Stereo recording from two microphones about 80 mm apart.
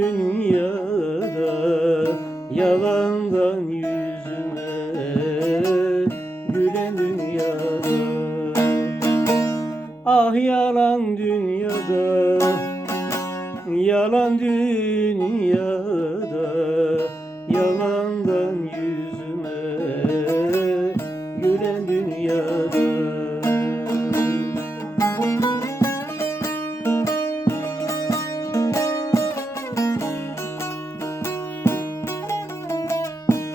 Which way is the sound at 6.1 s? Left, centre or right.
Left.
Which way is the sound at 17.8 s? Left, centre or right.
Centre.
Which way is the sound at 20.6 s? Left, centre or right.
Centre.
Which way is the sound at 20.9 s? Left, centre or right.
Left.